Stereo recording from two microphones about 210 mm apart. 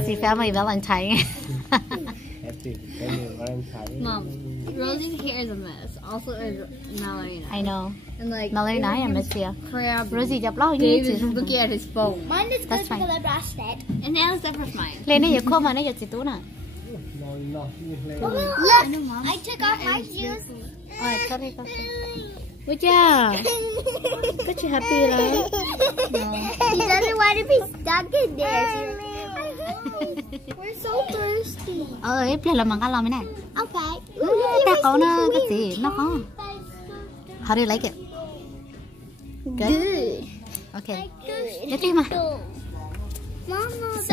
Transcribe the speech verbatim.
Happy Family Valentine. Happy Family Valentine. Mom, Rosie's hair is a mess. Also is Mallory. I know. And like Mallory and I am messy. Rosie just Dave is looking at his phone. Mine is good because I brushed it. And now it's different mine. Lên đây giờ khô mà nó giờ chỉ tú nè. Look, I took off my shoes. Alright, sorry, sorry. Good job. Good, you happy, right? No. He doesn't want to be stuck in there. We're so thirsty. Ờ, ép lên là bằng cái lòng này. Okay. Ta có nó cái gì? Nó có. How do you like it? Good. Good. Okay. Good. Let's see, ma. Mama.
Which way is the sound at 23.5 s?
20° right (ahead or behind).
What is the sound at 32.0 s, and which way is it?
A child's voice, centre (ahead or behind).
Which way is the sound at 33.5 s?
20° right (ahead or behind).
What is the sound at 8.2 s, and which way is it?
A woman's voice, 15° left (ahead or behind).